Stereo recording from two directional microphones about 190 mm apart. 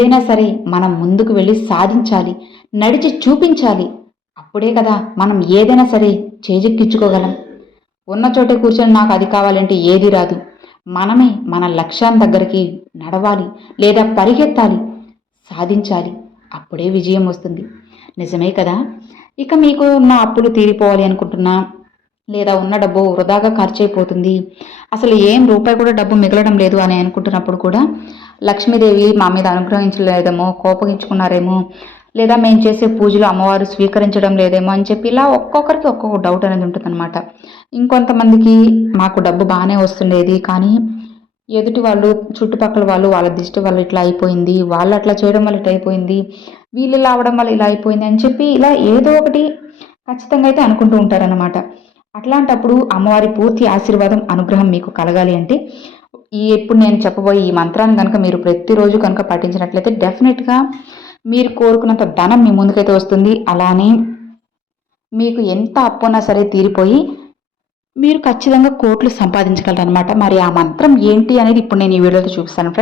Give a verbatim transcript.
ఏదైనా సరే మనం ముందుకు వెళ్ళి సాధించాలి, నడిచి చూపించాలి. అప్పుడే కదా మనం ఏదైనా సరే చేజెక్కించుకోగలం. ఉన్న చోటే కూర్చొని నాకు అది కావాలంటే ఏది రాదు. మనమే మన లక్ష్యం దగ్గరికి నడవాలి, లేదా పరిగెత్తాలి, సాధించాలి. అప్పుడే విజయం వస్తుంది. నిజమే కదా? ఇక మీకు ఉన్న అప్పులు తీరిపోవాలి అనుకుంటున్నా, లేదా ఉన్న డబ్బు వృధాగా ఖర్చు అయిపోతుంది, అసలు ఏం రూపాయి కూడా డబ్బు మిగలడం లేదు అని అనుకుంటున్నప్పుడు కూడా లక్ష్మీదేవి మా మీద అనుగ్రహించలేదేమో, కోపగించుకున్నారేమో, లేదా మేము చేసే పూజలు అమ్మవారు స్వీకరించడం లేదేమో అని చెప్పి ఇలా ఒక్కొక్కరికి ఒక్కొక్క డౌట్ అనేది ఉంటుందన్నమాట. ఇంకొంతమందికి మాకు డబ్బు బాగానే వస్తుండేది, కానీ ఎదుటి వాళ్ళు, చుట్టుపక్కల వాళ్ళు, వాళ్ళ దిష్టి వల్ల ఇట్లా అయిపోయింది, వాళ్ళు అట్లా చేయడం వల్ల ఇట్లా అయిపోయింది, వీళ్ళు ఇలా అవడం వల్ల ఇలా అయిపోయింది అని చెప్పి ఇలా ఏదో ఒకటి ఖచ్చితంగా అయితే అనుకుంటూ ఉంటారన్నమాట. అట్లాంటప్పుడు అమ్మవారి పూర్తి ఆశీర్వాదం, అనుగ్రహం మీకు కలగాలి అంటే ఈ ఇప్పుడు నేను చెప్పబోయే ఈ మంత్రాన్ని కనుక మీరు ప్రతిరోజు కనుక పాటించినట్లయితే డెఫినెట్గా మీరు కోరుకున్నంత ధనం మీ ముందుకైతే వస్తుంది. అలానే మీకు ఎంత అప్పు ఉన్నా సరే తీరిపోయి మీరు ఖచ్చితంగా కోట్లు సంపాదించగలరు అనమాట. మరి ఆ మంత్రం ఏంటి అనేది ఇప్పుడు నేను ఈ వీడియోతో చూపిస్తాను ఫ్రెండ్స్.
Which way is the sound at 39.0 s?
25° left (ahead or behind).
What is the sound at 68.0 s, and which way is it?
A woman's voice, 40° left (ahead or behind).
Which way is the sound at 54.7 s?
40° left (ahead or behind).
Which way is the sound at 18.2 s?
35° left (ahead or behind).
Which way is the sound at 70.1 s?
30° left (ahead or behind).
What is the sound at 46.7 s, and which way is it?
Speech, 15° left (ahead or behind).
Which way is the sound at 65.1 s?
15° left (ahead or behind).